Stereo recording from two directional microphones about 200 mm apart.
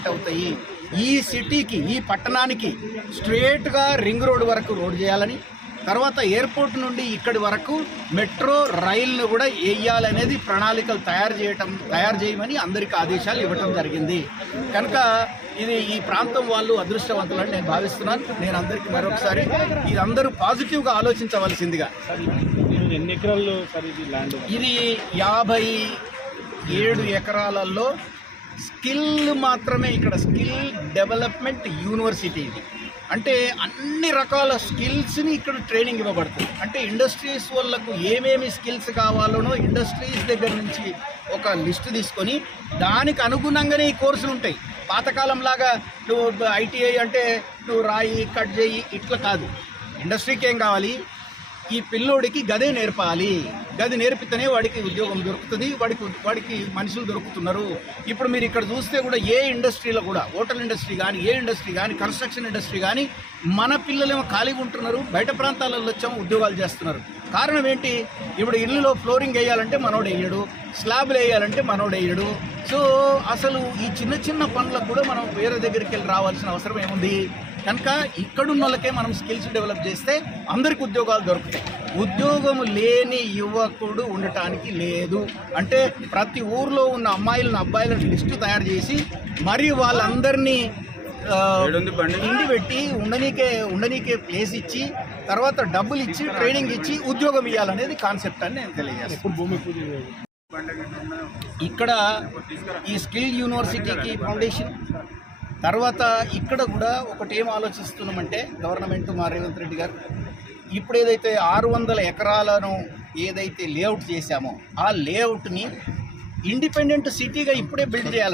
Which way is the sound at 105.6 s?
5° right (ahead or behind).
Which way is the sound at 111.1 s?
Centre (ahead or behind).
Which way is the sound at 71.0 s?
Centre (ahead or behind).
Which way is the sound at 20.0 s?
5° right (ahead or behind).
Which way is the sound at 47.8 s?
5° right (ahead or behind).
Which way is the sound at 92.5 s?
Centre (ahead or behind).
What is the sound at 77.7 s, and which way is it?
Speech, centre (ahead or behind).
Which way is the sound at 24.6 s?
5° right (ahead or behind).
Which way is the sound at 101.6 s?
Centre (ahead or behind).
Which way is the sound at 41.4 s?
5° right (ahead or behind).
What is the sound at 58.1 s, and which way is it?
A man's voice, centre (ahead or behind).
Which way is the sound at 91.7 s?
20° right (ahead or behind).